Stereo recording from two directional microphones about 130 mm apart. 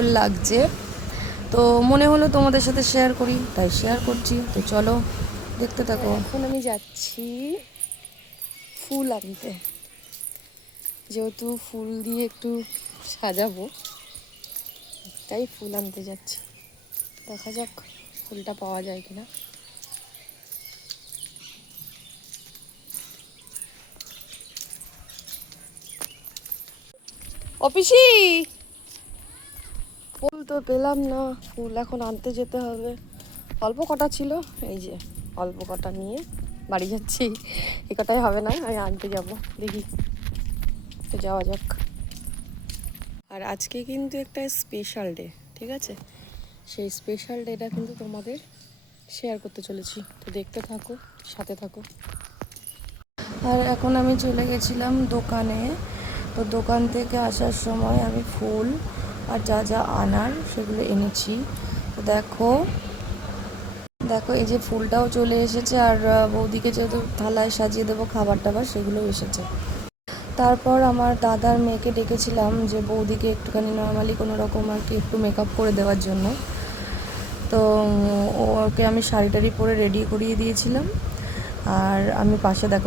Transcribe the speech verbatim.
লাগছে, তো মনে হলো তোমাদের সাথে শেয়ার করি, তাই শেয়ার করছি। তো চলো দেখতে থাকো। এখন আমি যাচ্ছি ফুল আনতে, যেহেতু ফুল দিয়ে একটু সাজাবো তাই ফুল আনতে যাচ্ছি। দেখা যাক ফুলটা পাওয়া যায় কিনা। অফিসি ফুল তো পেলাম না, ফুল এখন আনতে যেতে হবে। অল্প কটা ছিল, এই যে অল্প কটা নিয়ে বাড়ি যাচ্ছি। এ কটাই হবে না, আমি আনতে যাব, দেখি তো যাওয়া যাক। আর আজকে কিন্তু একটা স্পেশাল ডে, ঠিক আছে? সেই স্পেশাল ডেটা কিন্তু তোমাদের শেয়ার করতে চলেছি, তো দেখতে থাকো, সাথে থাকো। আর এখন আমি চলে গেছিলাম দোকানে, তো দোকান থেকে আসার সময় আমি ফুল আর যা যা আনার সেগুলো এনেছি। তো দেখো দেখো এই যে ফুলটাও চলে এসেছে, আর বৌদিকে যেহেতু থালায় সাজিয়ে দেবো খাবার টাবার, সেগুলোও এসেছে। তারপর আমার দাদার মেয়েকে ডেকেছিলাম যে বৌদিকে একটুখানি নর্মালি কোনো রকম আর কি একটু মেকআপ করে দেওয়ার জন্য। তো ওকে আমি শাড়ি টাড়ি পরে রেডি করিয়ে দিয়েছিলাম, আর আমি পাশে দেখো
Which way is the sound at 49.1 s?
25° left (ahead or behind).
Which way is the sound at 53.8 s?
20° right (ahead or behind).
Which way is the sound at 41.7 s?
30° left (ahead or behind).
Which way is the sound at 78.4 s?
20° right (ahead or behind).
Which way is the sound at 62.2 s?
20° right (ahead or behind).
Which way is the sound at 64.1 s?
25° right (ahead or behind).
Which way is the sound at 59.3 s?
20° right (ahead or behind).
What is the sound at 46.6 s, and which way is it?
Speech, 30° left (ahead or behind).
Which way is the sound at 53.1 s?
30° right (ahead or behind).